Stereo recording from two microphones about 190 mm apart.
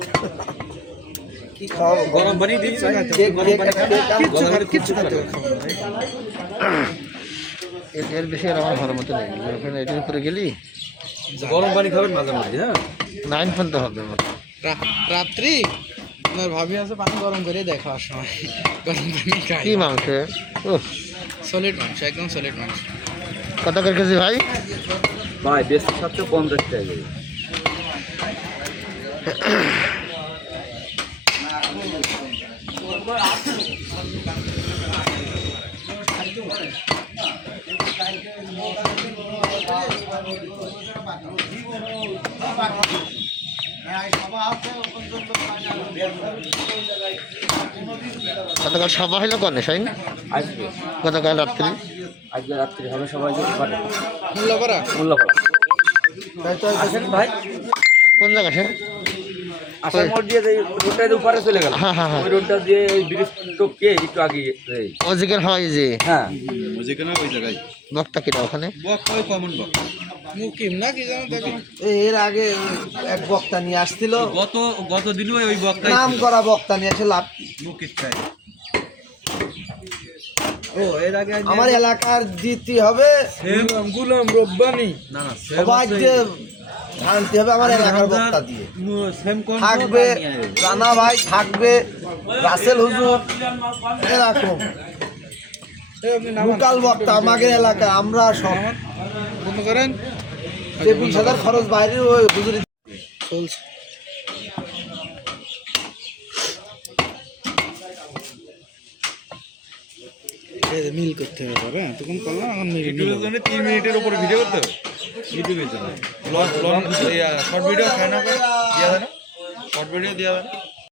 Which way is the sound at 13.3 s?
5° right (ahead or behind).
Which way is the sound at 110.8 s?
60° right (ahead or behind).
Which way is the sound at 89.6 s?
5° left (ahead or behind).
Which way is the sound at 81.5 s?
40° left (ahead or behind).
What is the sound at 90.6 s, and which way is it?
Speech, 5° left (ahead or behind).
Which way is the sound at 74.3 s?
75° right (ahead or behind).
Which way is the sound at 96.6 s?
35° left (ahead or behind).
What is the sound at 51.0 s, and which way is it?
Speech, centre (ahead or behind).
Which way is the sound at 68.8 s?
80° right.